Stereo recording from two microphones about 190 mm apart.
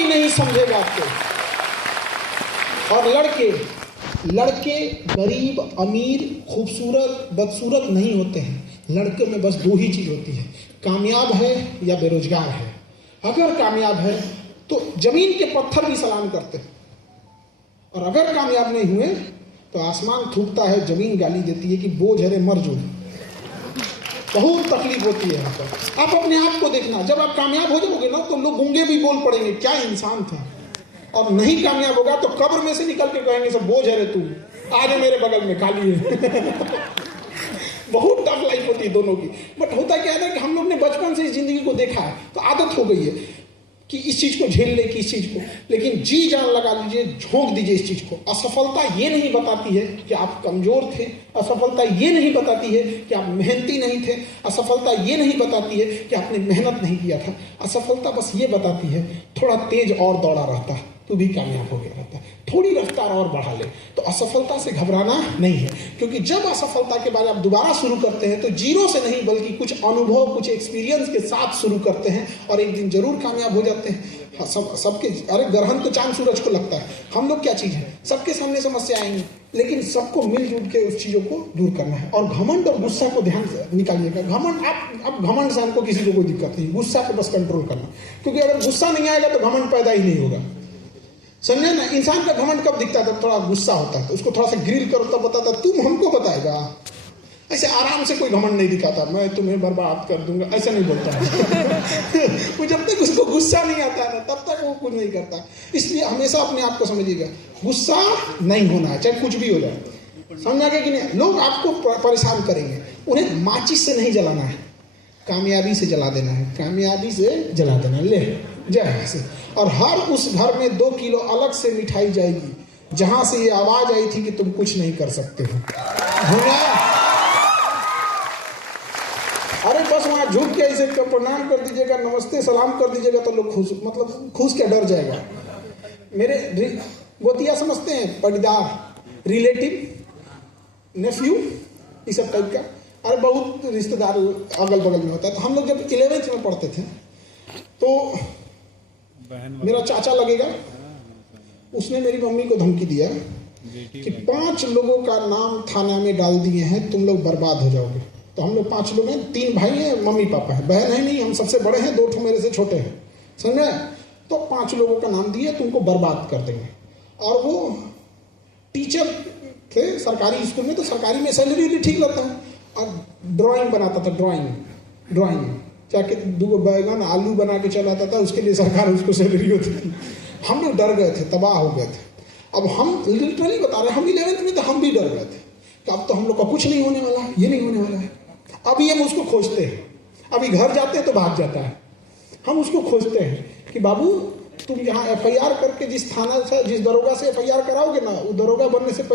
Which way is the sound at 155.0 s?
60° left (ahead or behind).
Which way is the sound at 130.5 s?
55° left (ahead or behind).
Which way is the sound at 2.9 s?
65° left (ahead or behind).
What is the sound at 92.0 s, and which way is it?
A man's voice, 65° left (ahead or behind).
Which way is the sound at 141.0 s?
55° left (ahead or behind).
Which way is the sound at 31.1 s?
60° left (ahead or behind).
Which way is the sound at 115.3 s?
60° left (ahead or behind).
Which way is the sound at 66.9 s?
60° left (ahead or behind).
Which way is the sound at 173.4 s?
60° left (ahead or behind).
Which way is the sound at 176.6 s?
60° left (ahead or behind).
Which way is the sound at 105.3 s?
55° left (ahead or behind).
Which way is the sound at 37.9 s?
55° left (ahead or behind).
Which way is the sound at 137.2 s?
55° left (ahead or behind).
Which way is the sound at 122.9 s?
55° left (ahead or behind).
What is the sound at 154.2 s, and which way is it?
A man's voice, 60° left (ahead or behind).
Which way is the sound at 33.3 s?
60° left (ahead or behind).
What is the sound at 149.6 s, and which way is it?
A man's voice, 60° left (ahead or behind).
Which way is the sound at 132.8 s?
55° left (ahead or behind).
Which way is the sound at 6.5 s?
70° left (ahead or behind).